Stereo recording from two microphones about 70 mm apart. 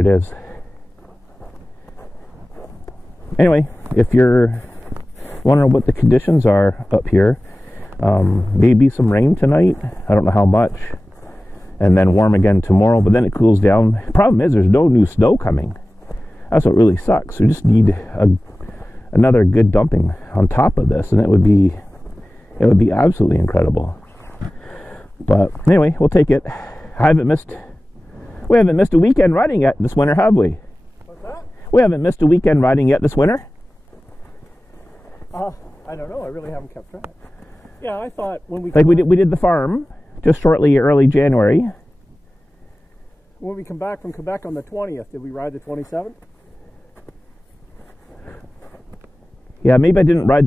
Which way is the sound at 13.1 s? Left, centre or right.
Left.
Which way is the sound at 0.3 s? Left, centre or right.
Left.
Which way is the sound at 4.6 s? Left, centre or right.
Left.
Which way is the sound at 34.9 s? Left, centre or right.
Left.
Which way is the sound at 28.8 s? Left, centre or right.
Left.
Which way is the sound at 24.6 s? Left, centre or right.
Centre.